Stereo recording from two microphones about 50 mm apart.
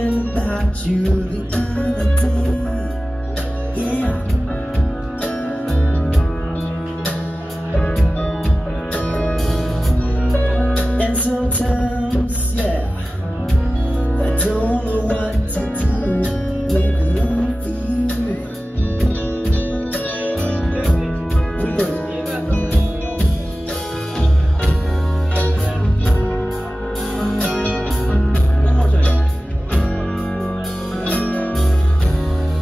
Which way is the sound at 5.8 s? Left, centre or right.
Left.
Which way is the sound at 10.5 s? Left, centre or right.
Left.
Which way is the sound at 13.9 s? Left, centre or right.
Left.